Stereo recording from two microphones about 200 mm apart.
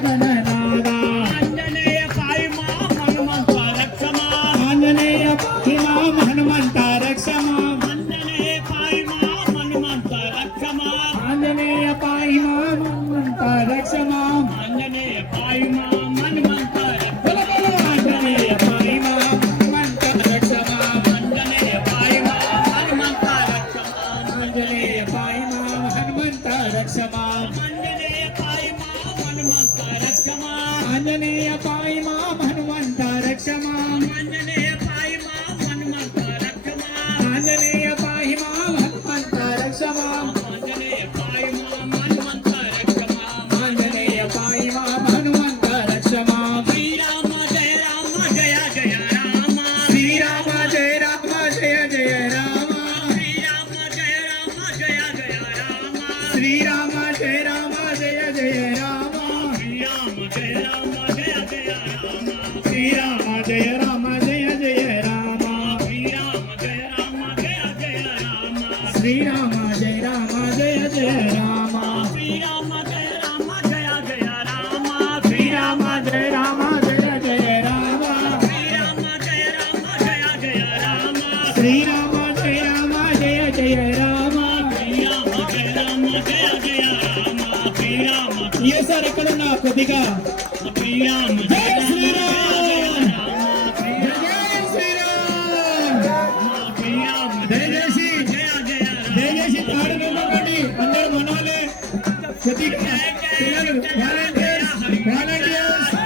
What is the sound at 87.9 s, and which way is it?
Music, 35° left (ahead or behind).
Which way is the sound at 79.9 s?
50° left (ahead or behind).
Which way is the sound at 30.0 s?
30° left (ahead or behind).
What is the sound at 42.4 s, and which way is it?
Music, 25° left (ahead or behind).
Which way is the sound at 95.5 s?
50° left (ahead or behind).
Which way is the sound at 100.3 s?
30° left (ahead or behind).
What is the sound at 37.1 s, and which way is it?
Music, 40° left (ahead or behind).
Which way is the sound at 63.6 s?
40° left (ahead or behind).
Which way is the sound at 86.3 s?
35° left (ahead or behind).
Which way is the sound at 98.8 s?
45° left (ahead or behind).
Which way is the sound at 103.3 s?
55° left (ahead or behind).